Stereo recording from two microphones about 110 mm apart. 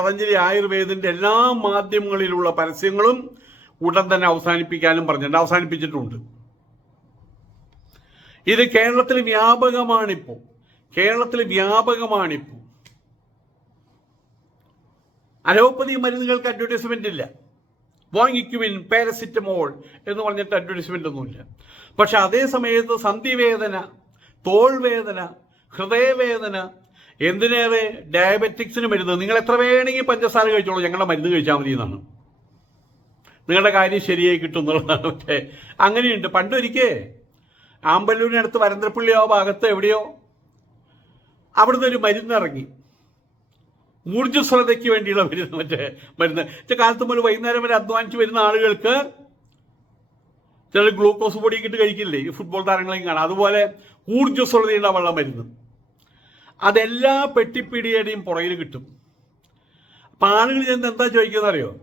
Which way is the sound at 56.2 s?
10° right (ahead or behind).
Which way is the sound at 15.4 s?
15° right (ahead or behind).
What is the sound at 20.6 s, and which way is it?
A man's voice, 10° right (ahead or behind).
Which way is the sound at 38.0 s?
30° right (ahead or behind).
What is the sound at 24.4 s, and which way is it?
Speech, 20° right (ahead or behind).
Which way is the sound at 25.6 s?
15° right (ahead or behind).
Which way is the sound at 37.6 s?
15° right (ahead or behind).